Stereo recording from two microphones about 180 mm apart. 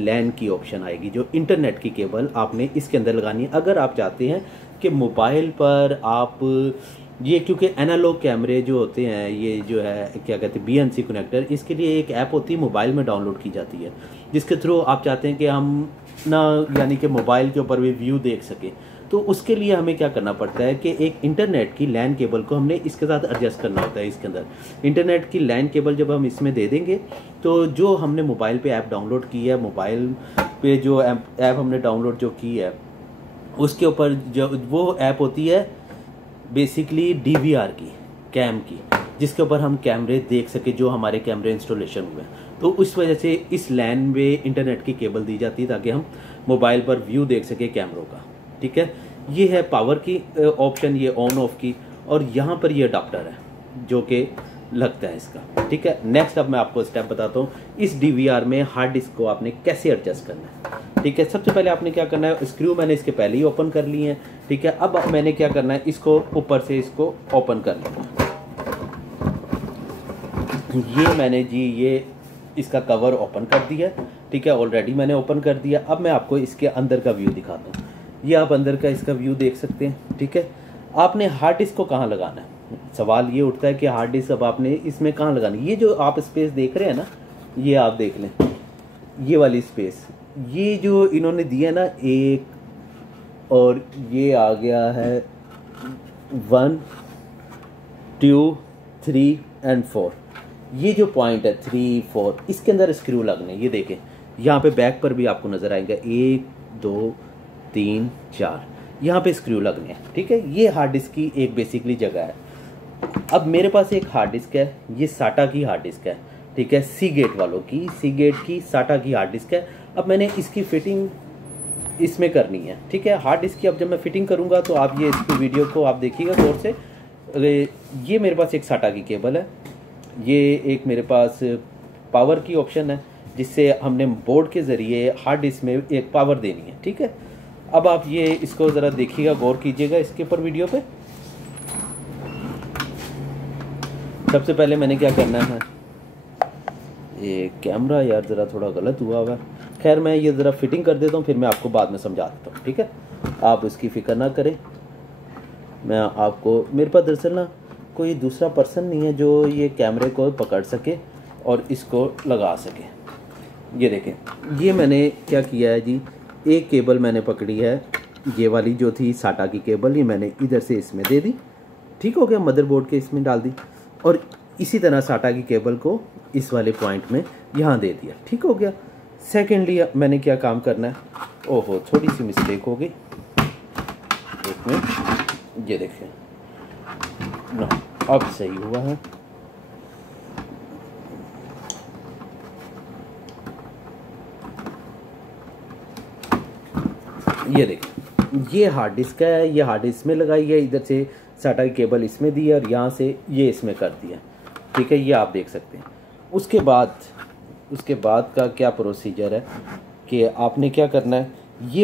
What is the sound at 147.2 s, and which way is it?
Speech, centre (ahead or behind).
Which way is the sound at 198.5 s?
5° left (ahead or behind).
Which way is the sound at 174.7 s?
15° left (ahead or behind).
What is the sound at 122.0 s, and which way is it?
Speech, centre (ahead or behind).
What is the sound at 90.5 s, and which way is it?
Speech, centre (ahead or behind).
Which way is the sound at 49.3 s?
Centre (ahead or behind).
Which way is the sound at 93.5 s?
10° right (ahead or behind).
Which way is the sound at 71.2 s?
Centre (ahead or behind).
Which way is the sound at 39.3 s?
Centre (ahead or behind).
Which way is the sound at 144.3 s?
Centre (ahead or behind).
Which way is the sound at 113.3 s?
5° right (ahead or behind).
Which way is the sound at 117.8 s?
Centre (ahead or behind).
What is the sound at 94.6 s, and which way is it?
Speech, 25° left (ahead or behind).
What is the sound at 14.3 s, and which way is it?
Speech, centre (ahead or behind).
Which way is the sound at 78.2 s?
Centre (ahead or behind).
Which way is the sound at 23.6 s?
Centre (ahead or behind).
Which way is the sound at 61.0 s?
Centre (ahead or behind).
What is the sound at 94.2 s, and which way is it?
Speech, 10° left (ahead or behind).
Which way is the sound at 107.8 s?
Centre (ahead or behind).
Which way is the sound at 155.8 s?
5° left (ahead or behind).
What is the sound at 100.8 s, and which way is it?
Speech, 20° left (ahead or behind).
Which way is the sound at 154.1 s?
5° left (ahead or behind).